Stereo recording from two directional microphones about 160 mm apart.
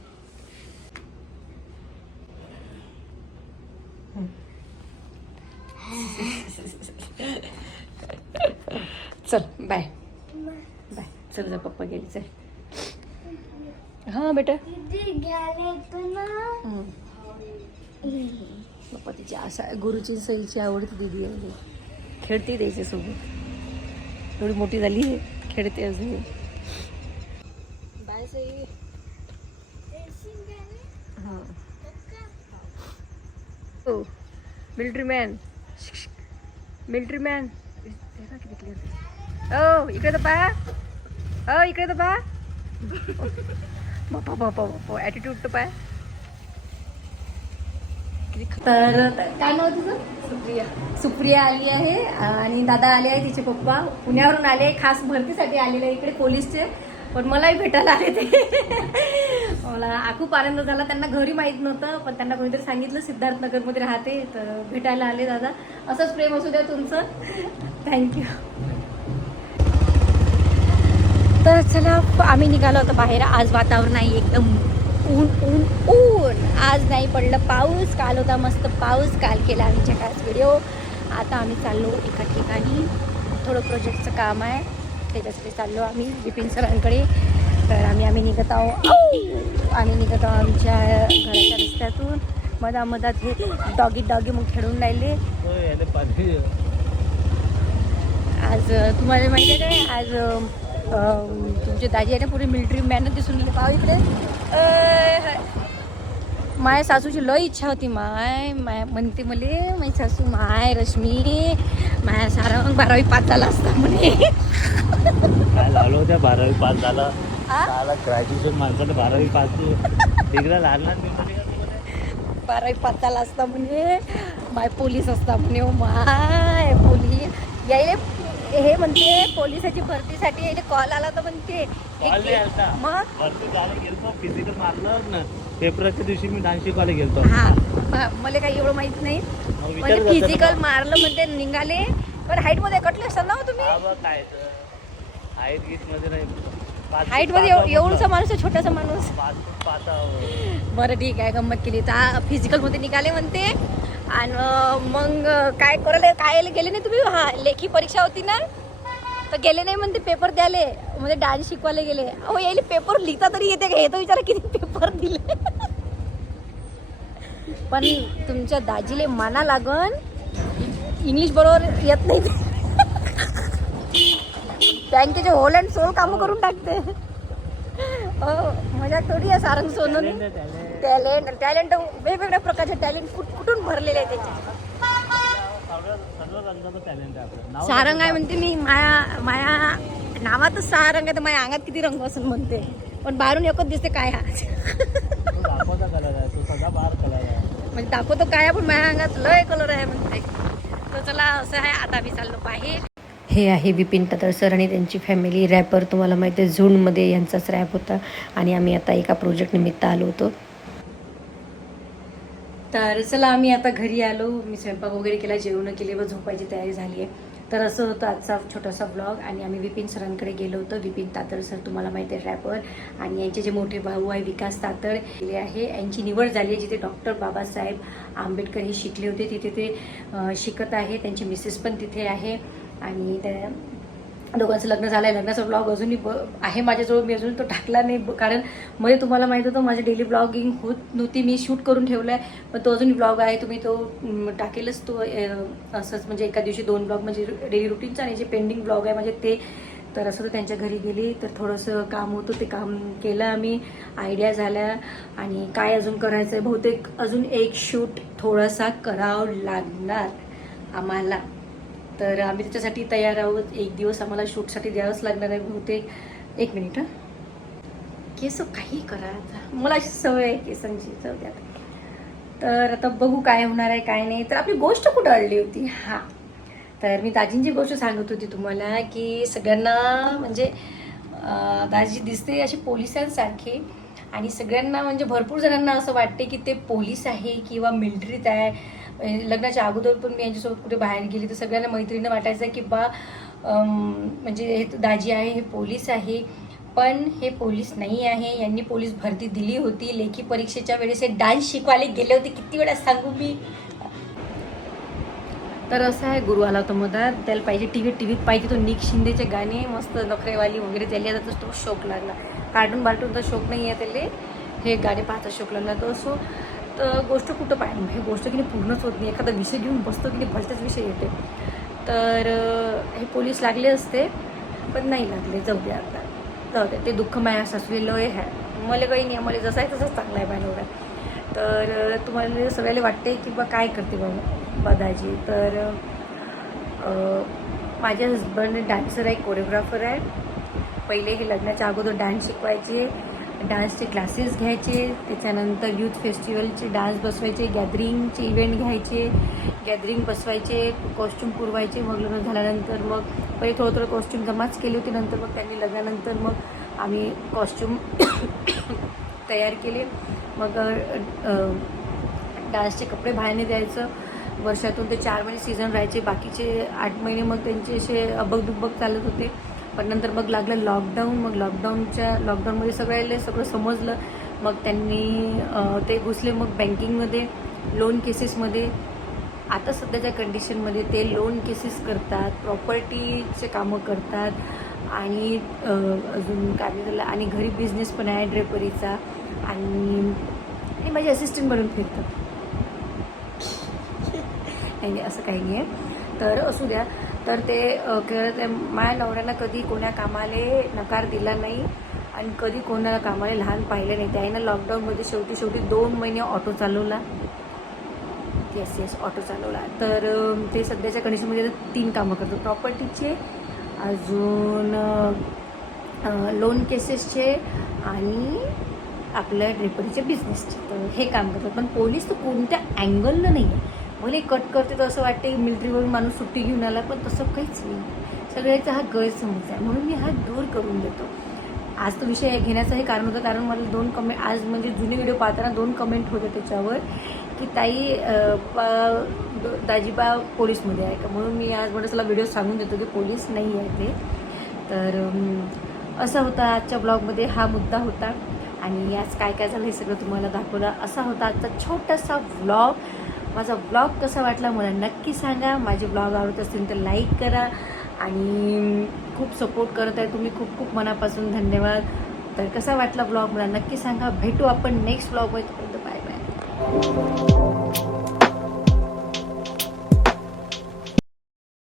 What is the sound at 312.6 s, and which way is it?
A woman's voice, 10° left (ahead or behind).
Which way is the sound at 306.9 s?
Centre (ahead or behind).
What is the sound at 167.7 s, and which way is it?
Speech, 10° left (ahead or behind).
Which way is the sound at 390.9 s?
10° left (ahead or behind).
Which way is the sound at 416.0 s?
10° left (ahead or behind).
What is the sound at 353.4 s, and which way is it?
Speech, 15° left (ahead or behind).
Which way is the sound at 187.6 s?
5° left (ahead or behind).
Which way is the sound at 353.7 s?
10° left (ahead or behind).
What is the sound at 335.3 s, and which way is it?
Speech, 15° left (ahead or behind).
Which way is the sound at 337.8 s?
10° left (ahead or behind).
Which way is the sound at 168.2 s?
Centre (ahead or behind).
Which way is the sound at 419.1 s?
15° left (ahead or behind).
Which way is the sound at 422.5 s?
10° left (ahead or behind).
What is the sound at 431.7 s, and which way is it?
A woman's voice, 15° left (ahead or behind).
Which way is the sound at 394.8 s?
15° left (ahead or behind).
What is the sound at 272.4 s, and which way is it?
A woman's voice, 10° left (ahead or behind).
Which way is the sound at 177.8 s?
10° left (ahead or behind).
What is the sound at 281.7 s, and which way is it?
A woman's voice, 5° right (ahead or behind).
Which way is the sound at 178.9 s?
10° left (ahead or behind).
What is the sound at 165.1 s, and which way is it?
Vehicle, 10° left (ahead or behind).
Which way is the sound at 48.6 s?
15° right (ahead or behind).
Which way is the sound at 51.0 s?
20° right (ahead or behind).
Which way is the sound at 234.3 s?
10° left (ahead or behind).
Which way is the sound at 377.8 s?
15° left (ahead or behind).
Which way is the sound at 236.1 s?
5° left (ahead or behind).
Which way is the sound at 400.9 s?
15° left (ahead or behind).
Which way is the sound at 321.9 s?
10° left (ahead or behind).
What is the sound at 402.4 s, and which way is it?
A woman's voice, 15° left (ahead or behind).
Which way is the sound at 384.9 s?
15° left (ahead or behind).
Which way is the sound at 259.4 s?
Centre (ahead or behind).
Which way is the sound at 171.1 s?
5° left (ahead or behind).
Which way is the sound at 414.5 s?
10° left (ahead or behind).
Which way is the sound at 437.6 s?
15° left (ahead or behind).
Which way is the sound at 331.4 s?
10° left (ahead or behind).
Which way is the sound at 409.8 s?
15° left (ahead or behind).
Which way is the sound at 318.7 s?
10° left (ahead or behind).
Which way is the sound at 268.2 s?
5° left (ahead or behind).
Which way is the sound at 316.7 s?
10° left (ahead or behind).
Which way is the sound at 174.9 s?
15° left (ahead or behind).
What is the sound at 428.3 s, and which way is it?
A woman's voice, 10° left (ahead or behind).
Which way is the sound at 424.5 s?
10° left (ahead or behind).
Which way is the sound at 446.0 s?
10° left (ahead or behind).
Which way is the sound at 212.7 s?
5° left (ahead or behind).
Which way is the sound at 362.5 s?
10° left (ahead or behind).